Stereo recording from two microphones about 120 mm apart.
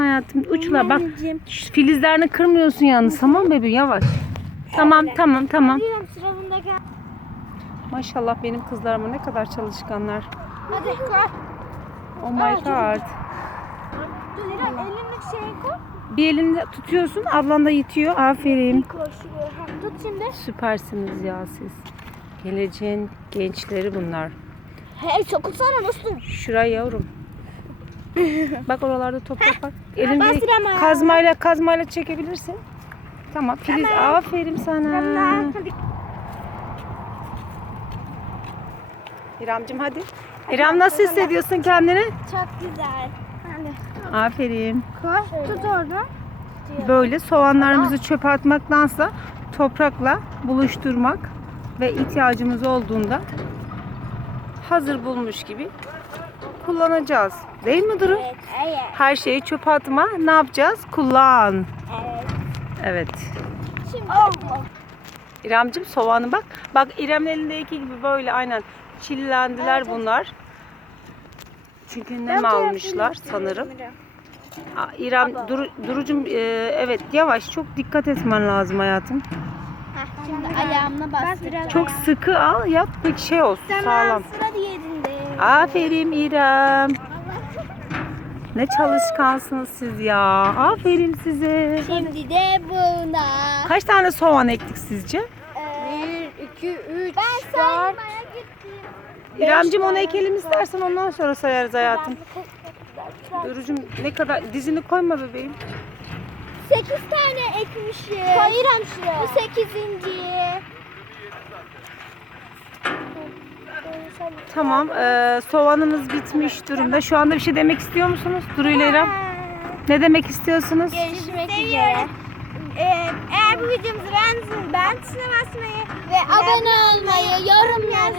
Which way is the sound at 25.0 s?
45° right (ahead or behind).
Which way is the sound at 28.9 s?
Centre (ahead or behind).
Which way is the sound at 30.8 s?
15° right (ahead or behind).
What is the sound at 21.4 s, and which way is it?
Speech, 15° right (ahead or behind).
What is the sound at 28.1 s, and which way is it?
Speech, 55° right (ahead or behind).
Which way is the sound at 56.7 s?
10° right (ahead or behind).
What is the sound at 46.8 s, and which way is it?
Speech, centre (ahead or behind).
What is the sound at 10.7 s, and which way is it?
Speech, 35° right (ahead or behind).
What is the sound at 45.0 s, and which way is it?
Speech, 30° right (ahead or behind).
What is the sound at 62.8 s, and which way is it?
Speech, 10° right (ahead or behind).